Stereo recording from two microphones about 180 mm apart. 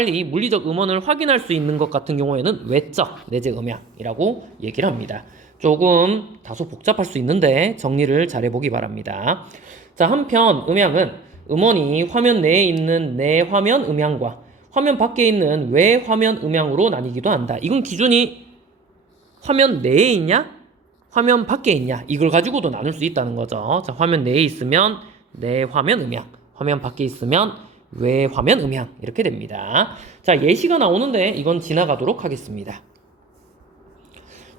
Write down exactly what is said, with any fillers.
이 물리적 음원을 확인할 수 있는 것 같은 경우에는 외적 내재 음향이라고 얘기를 합니다. 조금 다소 복잡할 수 있는데 정리를 잘 해보기 바랍니다. 자, 한편 음향은 음원이 화면 내에 있는 내 화면 음향과 화면 밖에 있는 외 화면 음향으로 나뉘기도 한다. 이건 기준이 화면 내에 있냐? 화면 밖에 있냐? 이걸 가지고도 나눌 수 있다는 거죠. 자, 화면 내에 있으면 내 화면 음향, 화면 밖에 있으면 외 화면 음향 이렇게 됩니다. 자, 예시가 나오는데 이건 지나가도록 하겠습니다.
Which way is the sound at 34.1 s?
40° right (ahead or behind).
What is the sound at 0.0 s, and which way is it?
A man's voice, 40° right (ahead or behind).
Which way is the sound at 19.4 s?
35° right (ahead or behind).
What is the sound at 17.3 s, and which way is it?
Speech, 40° right (ahead or behind).